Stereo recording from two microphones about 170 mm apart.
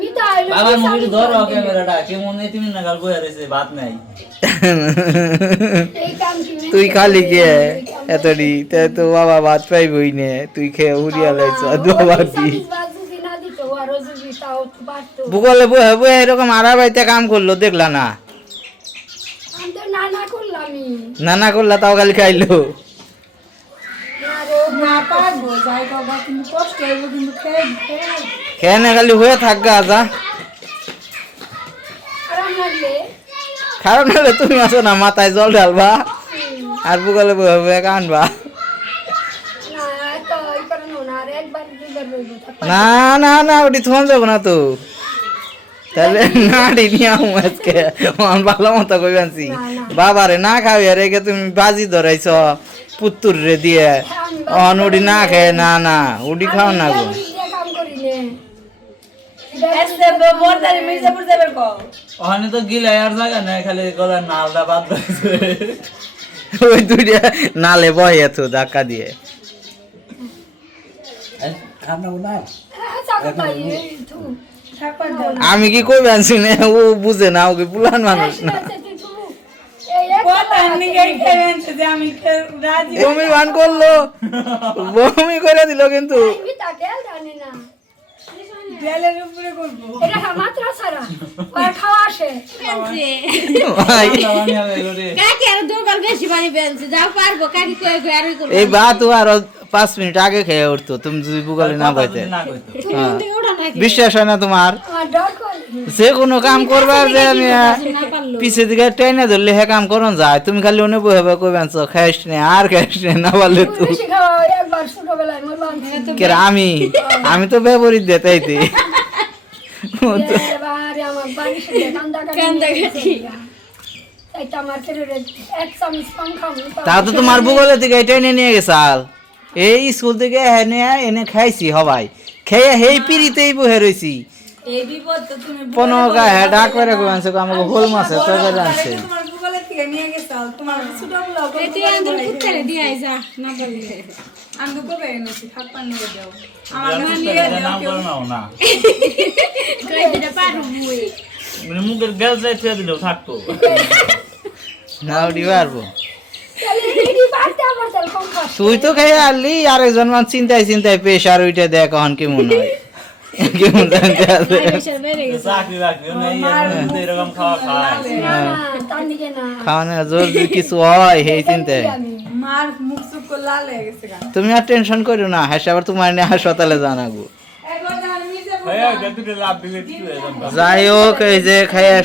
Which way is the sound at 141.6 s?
55° right (ahead or behind).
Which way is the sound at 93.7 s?
Centre (ahead or behind).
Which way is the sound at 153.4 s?
35° right (ahead or behind).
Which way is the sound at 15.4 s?
Centre (ahead or behind).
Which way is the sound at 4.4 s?
10° right (ahead or behind).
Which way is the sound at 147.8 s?
10° right (ahead or behind).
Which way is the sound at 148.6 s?
55° right (ahead or behind).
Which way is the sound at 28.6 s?
10° right (ahead or behind).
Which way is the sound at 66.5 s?
10° right (ahead or behind).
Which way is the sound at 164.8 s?
50° right (ahead or behind).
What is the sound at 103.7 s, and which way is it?
Speech, 5° right (ahead or behind).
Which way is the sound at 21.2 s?
10° right (ahead or behind).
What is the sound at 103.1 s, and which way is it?
A woman's voice, 50° right (ahead or behind).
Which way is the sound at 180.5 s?
5° right (ahead or behind).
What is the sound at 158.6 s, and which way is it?
Speech, 5° right (ahead or behind).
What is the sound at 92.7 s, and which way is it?
A woman's voice, 55° right (ahead or behind).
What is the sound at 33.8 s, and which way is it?
Speech, 5° right (ahead or behind).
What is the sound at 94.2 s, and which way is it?
A woman's voice, 55° right (ahead or behind).